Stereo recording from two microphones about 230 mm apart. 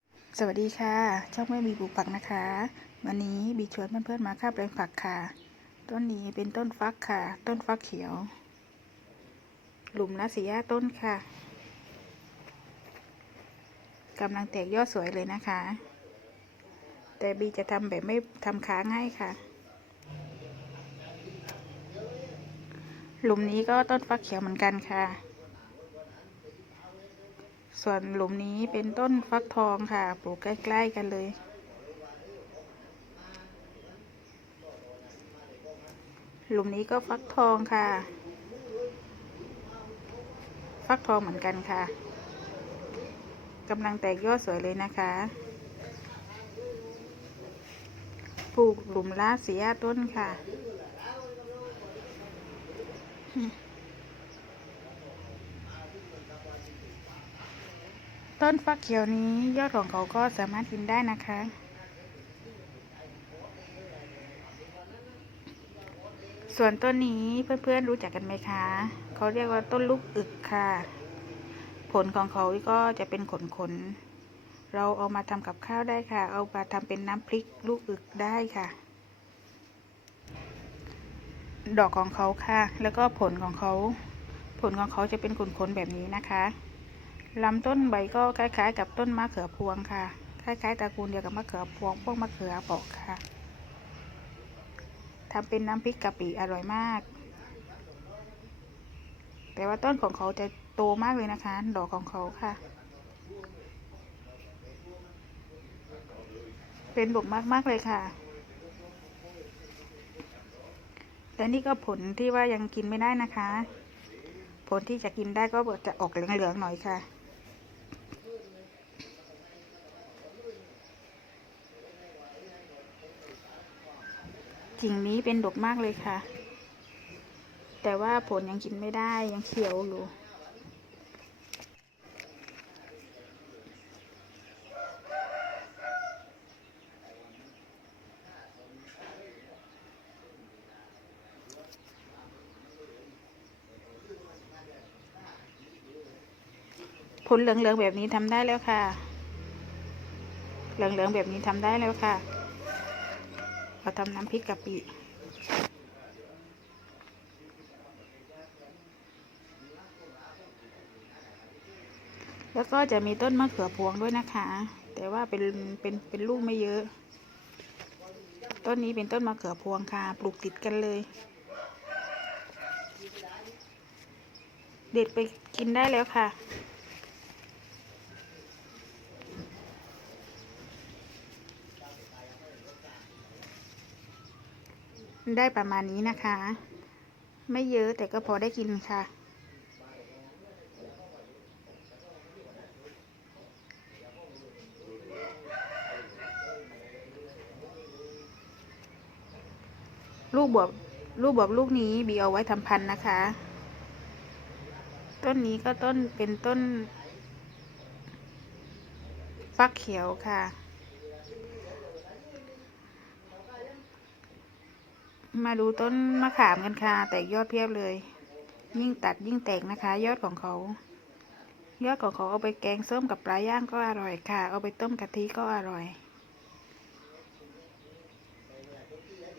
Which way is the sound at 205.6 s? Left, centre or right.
Centre.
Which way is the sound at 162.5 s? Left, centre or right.
Centre.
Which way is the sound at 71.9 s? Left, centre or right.
Centre.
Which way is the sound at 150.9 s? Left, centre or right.
Centre.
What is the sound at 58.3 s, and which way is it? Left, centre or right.
Speech, centre.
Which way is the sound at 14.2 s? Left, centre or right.
Centre.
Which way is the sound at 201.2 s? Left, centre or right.
Centre.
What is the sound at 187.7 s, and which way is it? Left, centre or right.
Speech, centre.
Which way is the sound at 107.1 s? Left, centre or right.
Centre.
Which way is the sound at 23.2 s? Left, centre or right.
Centre.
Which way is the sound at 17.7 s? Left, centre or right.
Centre.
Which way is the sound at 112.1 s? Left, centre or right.
Centre.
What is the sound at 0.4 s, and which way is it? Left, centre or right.
Speech, centre.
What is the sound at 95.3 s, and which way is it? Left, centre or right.
A woman's voice, centre.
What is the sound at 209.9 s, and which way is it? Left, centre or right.
A woman's voice, centre.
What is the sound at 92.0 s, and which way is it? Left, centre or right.
Speech, centre.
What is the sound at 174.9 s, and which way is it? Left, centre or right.
A woman's voice, centre.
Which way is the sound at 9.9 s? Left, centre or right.
Centre.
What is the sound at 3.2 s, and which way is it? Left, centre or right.
Speech, centre.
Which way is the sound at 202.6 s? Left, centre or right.
Centre.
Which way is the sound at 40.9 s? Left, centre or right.
Centre.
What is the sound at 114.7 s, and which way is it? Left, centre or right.
Speech, centre.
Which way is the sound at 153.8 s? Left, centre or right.
Centre.